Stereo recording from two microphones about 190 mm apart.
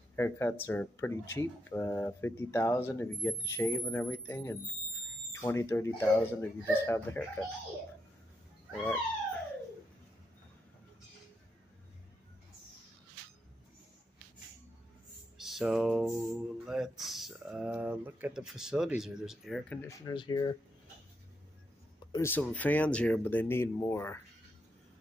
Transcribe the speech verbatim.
Haircuts are pretty cheap, uh, fifty thousand if you get the shave and everything, and twenty, thirty thousand if you just have the haircut. All right. So let's uh, look at the facilities here. There's air conditioners here. There's some fans here, but they need more.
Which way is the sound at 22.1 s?
10° left (ahead or behind).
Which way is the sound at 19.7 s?
15° left (ahead or behind).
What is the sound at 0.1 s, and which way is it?
Speech, 15° left (ahead or behind).